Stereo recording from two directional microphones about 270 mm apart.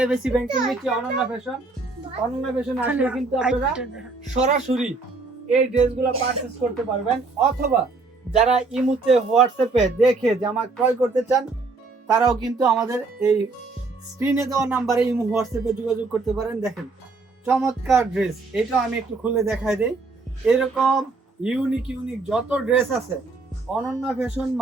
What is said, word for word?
ABC ব্যাংকের নিচে Ananya fashion, Ananya fashion আসলে কিন্তু আপনারা সরাসরি এই ড্রেসগুলো পারচেজ করতে পারবেন, অথবা যারা ইমুতে হোয়াটসঅ্যাপে দেখে জামা ক্রয় করতে চান তারাও কিন্তু আমাদের এই স্ক্রিনে দেওয়া নাম্বারে ইমো হোয়াটসঅ্যাপে যোগাযোগ করতে পারেন। দেখেন চমৎকার ড্রেস, এটা আমি একটু খুলে দেখাই দেই। এরকম ইউনিক ইউনিক যত ড্রেস আছে অনন্যা ফ্যাশন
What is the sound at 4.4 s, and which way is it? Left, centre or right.
Speech, right.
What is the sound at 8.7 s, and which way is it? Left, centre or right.
A woman's voice, centre.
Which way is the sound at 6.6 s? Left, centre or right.
Centre.